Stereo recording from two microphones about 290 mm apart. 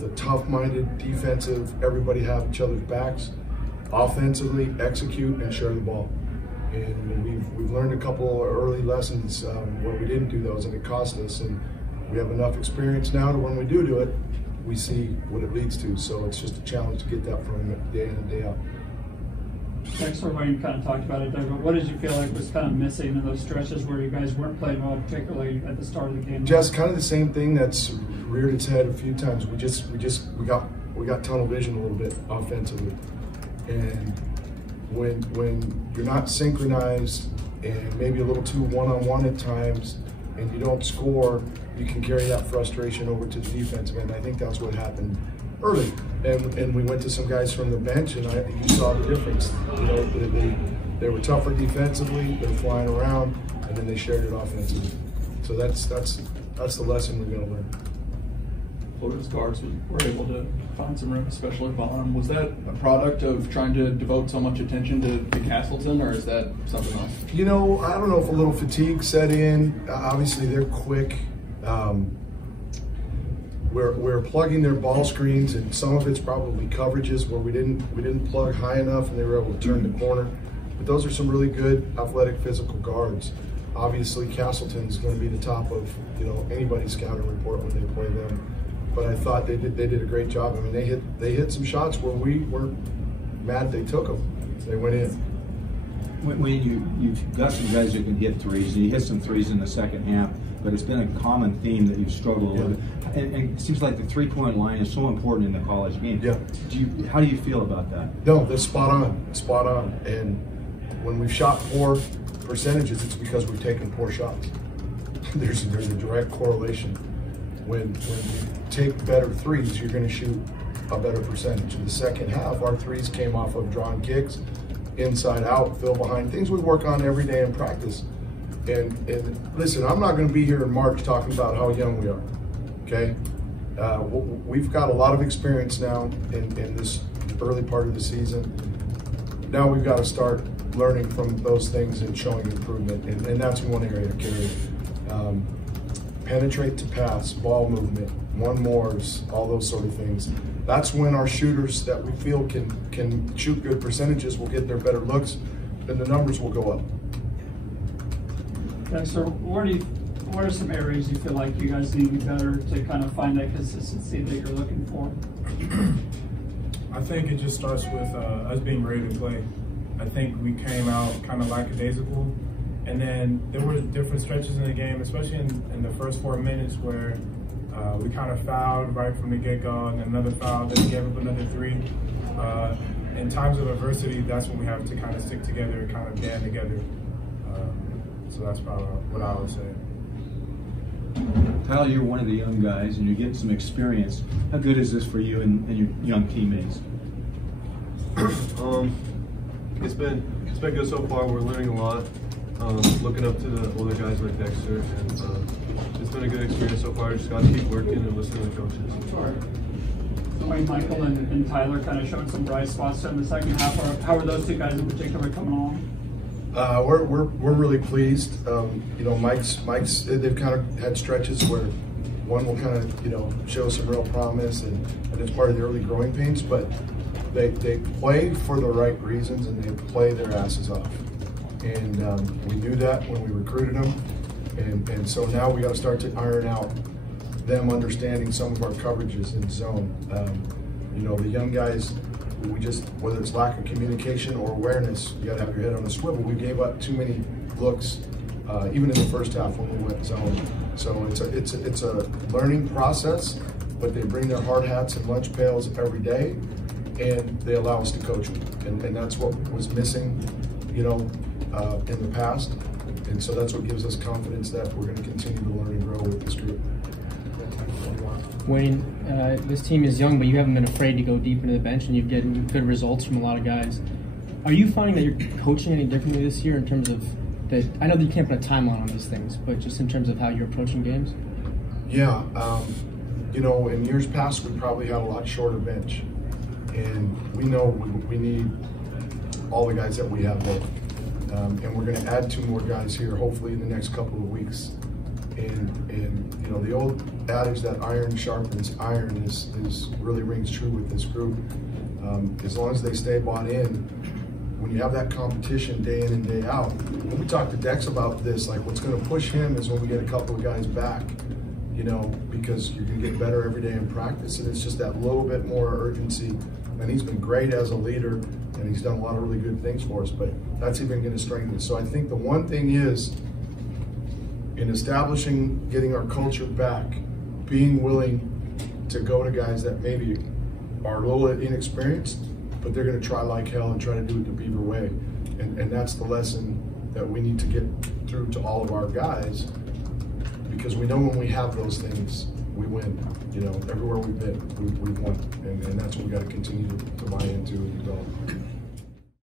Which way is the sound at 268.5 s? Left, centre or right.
Left.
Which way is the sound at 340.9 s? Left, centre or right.
Centre.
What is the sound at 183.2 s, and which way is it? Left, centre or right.
A man's voice, centre.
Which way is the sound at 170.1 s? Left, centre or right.
Centre.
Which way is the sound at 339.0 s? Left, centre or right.
Centre.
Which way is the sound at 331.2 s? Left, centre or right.
Centre.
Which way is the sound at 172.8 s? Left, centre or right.
Centre.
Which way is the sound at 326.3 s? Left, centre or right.
Centre.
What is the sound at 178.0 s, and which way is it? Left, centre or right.
A man's voice, centre.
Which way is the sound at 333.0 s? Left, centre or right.
Centre.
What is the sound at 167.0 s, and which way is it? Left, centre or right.
A man's voice, centre.